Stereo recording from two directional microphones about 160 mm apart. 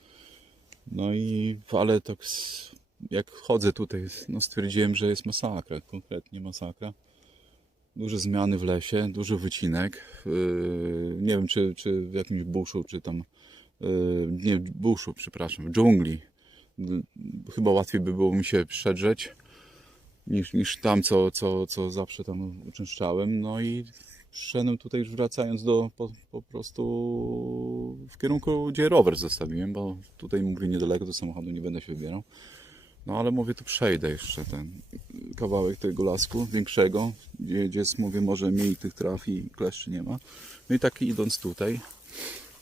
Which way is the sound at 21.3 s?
15° right (ahead or behind).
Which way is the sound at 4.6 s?
30° right (ahead or behind).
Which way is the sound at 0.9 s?
40° right (ahead or behind).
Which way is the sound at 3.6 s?
15° right (ahead or behind).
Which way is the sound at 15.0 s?
15° right (ahead or behind).